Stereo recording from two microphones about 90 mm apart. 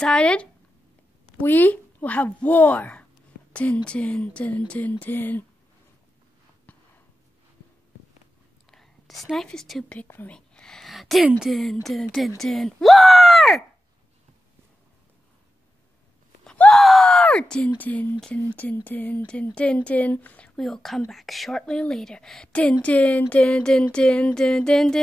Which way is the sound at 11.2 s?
10° right (ahead or behind).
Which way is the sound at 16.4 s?
10° left (ahead or behind).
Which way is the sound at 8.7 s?
Centre (ahead or behind).